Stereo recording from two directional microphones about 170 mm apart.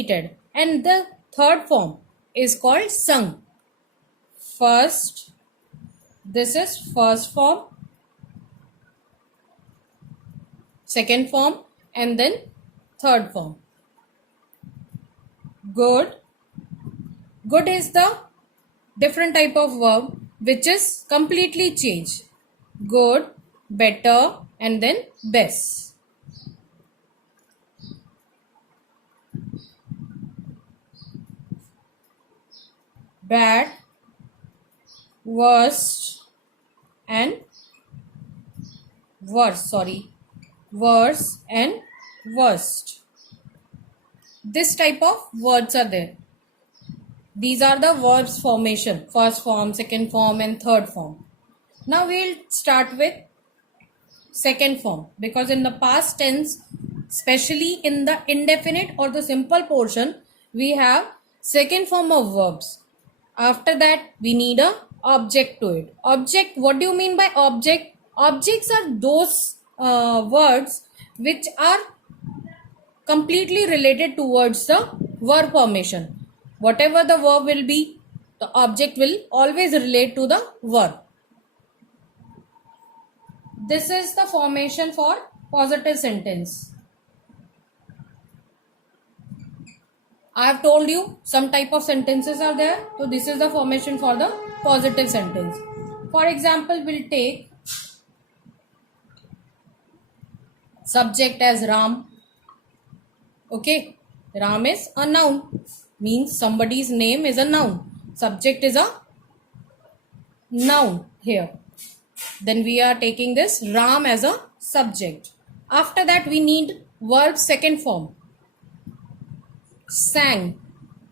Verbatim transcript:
and the third form is called sung. First, this is first form, second form, and then third form. Good. Good is the different type of verb which is completely changed. Good, better, and then best. Bad, worst, and worse. Sorry, worse and worst. This type of words are there. These are the verbs formation: first form, second form, and third form. Now we'll start with second form, because in the past tense, especially in the indefinite or the simple portion, we have second form of verbs. After that, we need a object to it. Object, what do you mean by object? Objects are those uh, words which are completely related towards the verb formation. Whatever the verb will be, the object will always relate to the verb. This is the formation for positive sentence. I have told you some type of sentences are there. So this is the formation for the positive sentence. For example, we'll take subject as Ram. Okay, Ram is a noun, means somebody's name is a noun. Subject is a noun here. Then we are taking this Ram as a subject. After that, we need verb second form. Sang.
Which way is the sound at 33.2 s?
70° right (ahead or behind).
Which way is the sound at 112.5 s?
65° right (ahead or behind).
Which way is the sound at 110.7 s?
65° right (ahead or behind).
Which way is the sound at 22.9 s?
65° right (ahead or behind).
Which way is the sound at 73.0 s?
65° right (ahead or behind).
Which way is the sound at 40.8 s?
70° right (ahead or behind).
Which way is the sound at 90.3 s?
60° right (ahead or behind).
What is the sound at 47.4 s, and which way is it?
A woman's voice, 65° right (ahead or behind).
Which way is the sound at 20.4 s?
65° right (ahead or behind).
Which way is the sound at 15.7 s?
65° right (ahead or behind).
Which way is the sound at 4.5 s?
65° right (ahead or behind).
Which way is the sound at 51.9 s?
65° right (ahead or behind).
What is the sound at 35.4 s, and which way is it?
A woman's voice, 65° right (ahead or behind).